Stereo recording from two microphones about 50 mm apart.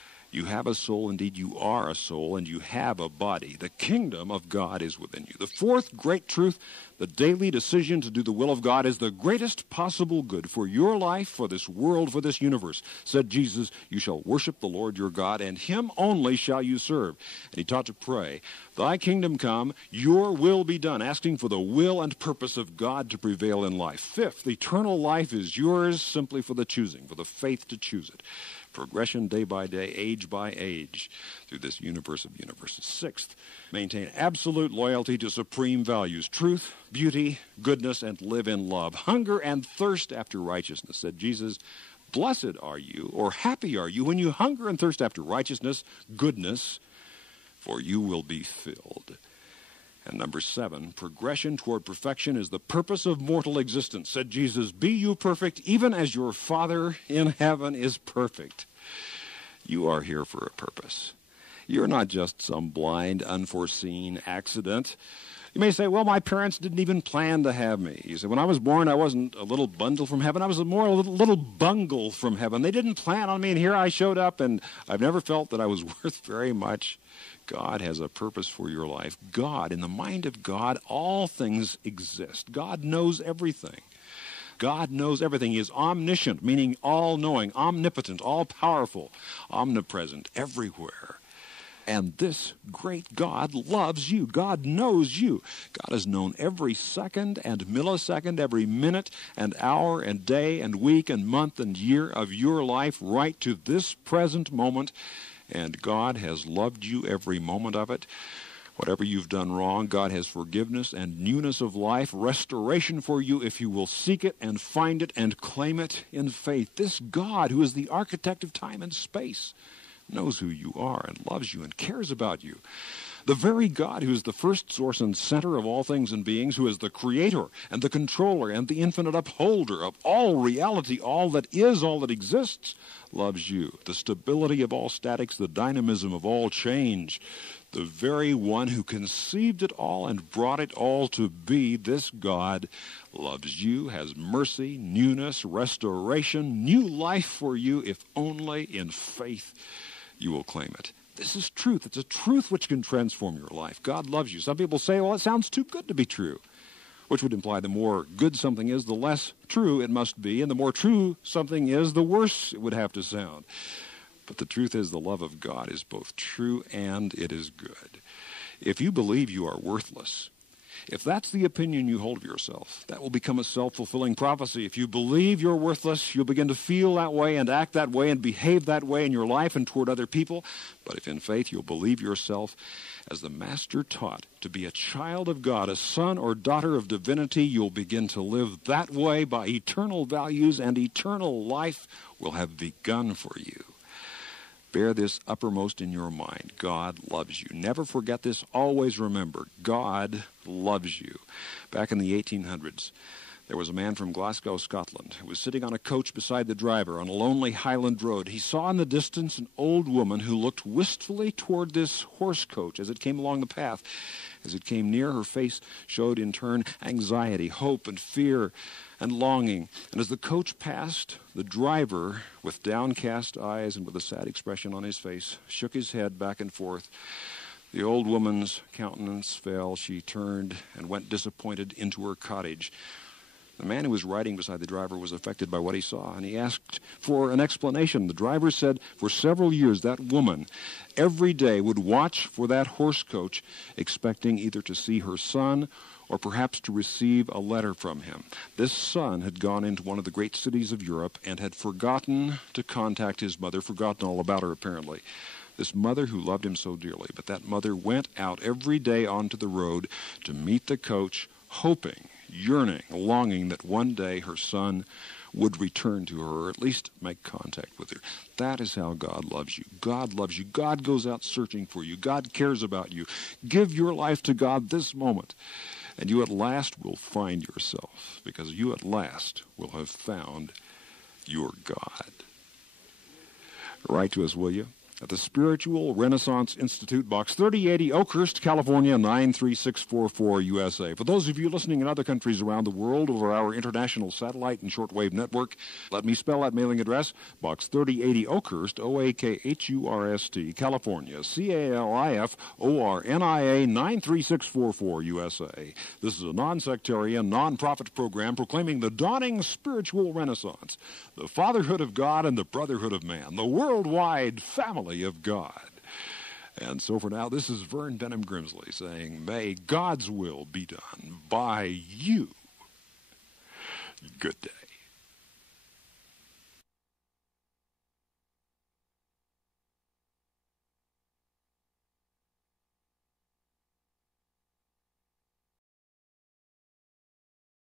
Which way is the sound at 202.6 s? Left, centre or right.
Right.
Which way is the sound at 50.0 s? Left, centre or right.
Right.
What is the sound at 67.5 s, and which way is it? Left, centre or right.
Speech, right.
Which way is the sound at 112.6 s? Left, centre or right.
Right.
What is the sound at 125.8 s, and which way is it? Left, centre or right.
Speech, right.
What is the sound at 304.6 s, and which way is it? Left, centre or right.
Speech, right.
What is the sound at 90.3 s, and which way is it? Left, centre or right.
Speech, centre.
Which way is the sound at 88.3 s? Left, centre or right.
Right.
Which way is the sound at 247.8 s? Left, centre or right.
Centre.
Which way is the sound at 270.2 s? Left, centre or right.
Right.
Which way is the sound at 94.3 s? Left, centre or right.
Right.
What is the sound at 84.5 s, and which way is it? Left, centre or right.
Speech, right.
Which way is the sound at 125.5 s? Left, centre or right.
Right.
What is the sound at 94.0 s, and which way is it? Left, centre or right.
Speech, right.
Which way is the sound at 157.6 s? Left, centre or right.
Right.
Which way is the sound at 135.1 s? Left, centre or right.
Right.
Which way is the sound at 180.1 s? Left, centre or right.
Right.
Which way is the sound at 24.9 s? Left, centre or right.
Right.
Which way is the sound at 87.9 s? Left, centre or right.
Centre.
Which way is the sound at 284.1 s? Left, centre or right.
Right.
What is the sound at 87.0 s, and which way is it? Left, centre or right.
Speech, right.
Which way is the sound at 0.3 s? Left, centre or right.
Right.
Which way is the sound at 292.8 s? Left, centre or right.
Right.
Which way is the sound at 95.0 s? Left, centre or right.
Right.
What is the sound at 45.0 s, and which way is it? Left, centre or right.
Speech, right.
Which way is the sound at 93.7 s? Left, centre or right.
Centre.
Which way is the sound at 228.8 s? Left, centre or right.
Right.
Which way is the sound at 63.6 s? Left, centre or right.
Right.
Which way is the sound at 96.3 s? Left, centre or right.
Right.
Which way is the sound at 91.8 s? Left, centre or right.
Right.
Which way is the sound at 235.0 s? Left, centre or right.
Centre.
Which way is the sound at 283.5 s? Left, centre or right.
Right.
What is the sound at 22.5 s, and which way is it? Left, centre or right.
Speech, right.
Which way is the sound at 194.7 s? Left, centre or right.
Right.